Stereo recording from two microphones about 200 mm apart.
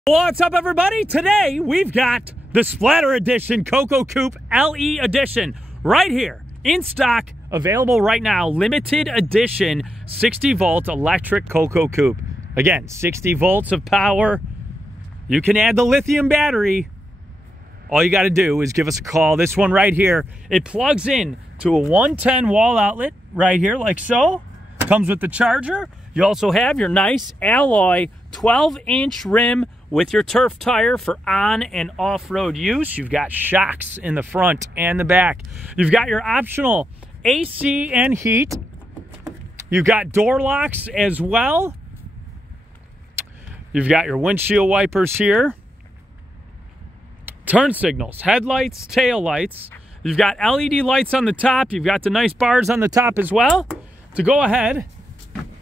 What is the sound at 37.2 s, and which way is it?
Speech, 5° left (ahead or behind).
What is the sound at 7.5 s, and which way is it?
Speech, 20° right (ahead or behind).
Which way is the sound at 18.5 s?
15° right (ahead or behind).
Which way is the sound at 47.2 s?
10° right (ahead or behind).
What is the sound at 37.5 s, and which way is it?
Speech, 5° right (ahead or behind).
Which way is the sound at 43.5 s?
5° right (ahead or behind).